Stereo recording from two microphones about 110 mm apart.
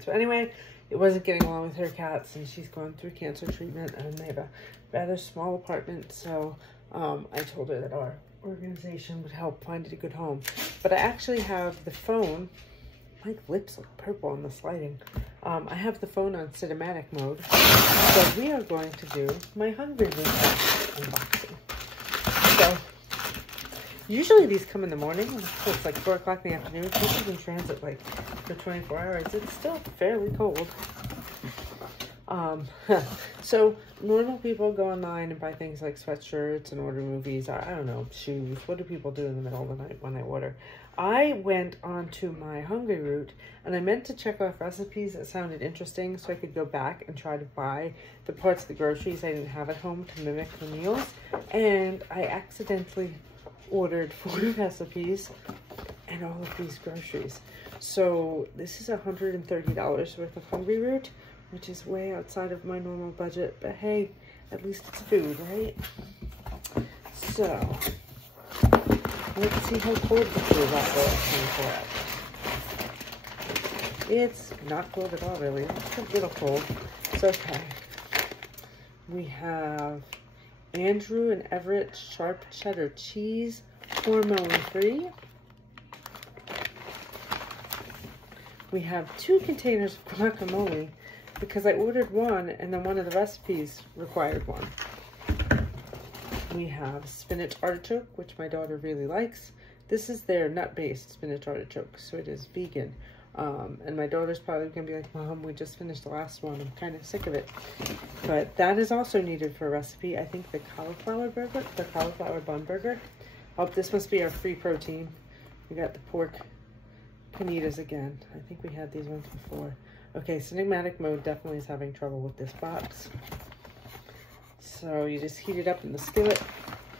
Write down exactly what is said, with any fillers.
So anyway, it wasn't getting along with her cats, and she's going through cancer treatment, and they have a rather small apartment. So um, I told her that our organization would help find it a good home. But I actually have the phone. My lips look purple in this lighting. Um, I have the phone on cinematic mode. So we are going to do my Hungry Room unboxing. So usually these come in the morning. So it's like four o'clock in the afternoon. This is in transit like for twenty-four hours. It's still fairly cold. Um, so normal people go online and buy things like sweatshirts and order movies. I, I don't know, shoes. What do people do in the middle of the night when they order? I went onto my Hungry Route and I meant to check off recipes that sounded interesting so I could go back and try to buy the parts of the groceries I didn't have at home to mimic the meals. And I accidentally ordered four recipes and all of these groceries. So this is one hundred thirty dollars worth of Hungry Route, which is way outside of my normal budget, but hey, at least it's food, right? So, let's see how cold this is after twenty-four hours. It's not cold at all, really. It's a little cold. It's okay. We have Andrew and Everett Sharp Cheddar Cheese, hormone-free. We have two containers of guacamole, because I ordered one and then one of the recipes required one. We have spinach artichoke, which my daughter really likes. This is their nut-based spinach artichoke, so it is vegan. Um, and my daughter's probably going to be like, Mom, we just finished the last one. I'm kind of sick of it. But that is also needed for a recipe. I think the cauliflower burger, the cauliflower bun burger. Oh, this must be our free protein. We got the pork panitas again. I think we had these ones before. Okay, cinematic mode definitely is having trouble with this box. So you just heat it up in the skillet.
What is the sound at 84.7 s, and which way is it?
Speech, 30° right (ahead or behind).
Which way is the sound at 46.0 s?
25° right (ahead or behind).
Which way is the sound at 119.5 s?
5° left (ahead or behind).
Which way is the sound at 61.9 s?
25° right (ahead or behind).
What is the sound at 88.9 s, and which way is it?
A woman's voice, 25° right (ahead or behind).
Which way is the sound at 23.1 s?
5° left (ahead or behind).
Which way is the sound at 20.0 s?
5° left (ahead or behind).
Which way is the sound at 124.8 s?
25° right (ahead or behind).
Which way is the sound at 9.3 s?
25° right (ahead or behind).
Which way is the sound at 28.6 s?
25° right (ahead or behind).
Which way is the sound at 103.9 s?
25° right (ahead or behind).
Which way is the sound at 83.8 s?
25° right (ahead or behind).